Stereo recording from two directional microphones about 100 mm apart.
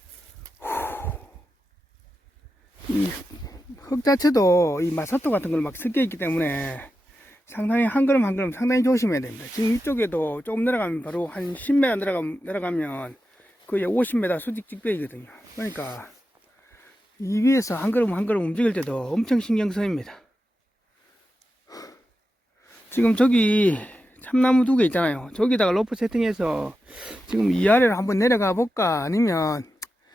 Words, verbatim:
이 흙 자체도 이 마사토 같은 걸 막 섞여 있기 때문에 상당히 한 걸음 한 걸음 상당히 조심해야 됩니다. 지금 이쪽에도 조금 내려가면 바로 한 십 미터 내려가면, 내려가면 거의 오십 미터 수직 직벽이거든요. 그러니까 이 위에서 한 걸음 한 걸음 움직일 때도 엄청 신경 쓰입니다. 지금 저기 참나무 두 개 있잖아요. 저기다가 로프 세팅해서 지금 이 아래로 한번 내려가 볼까, 아니면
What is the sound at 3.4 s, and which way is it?
Speech, 35° left (ahead or behind).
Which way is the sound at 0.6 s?
20° left (ahead or behind).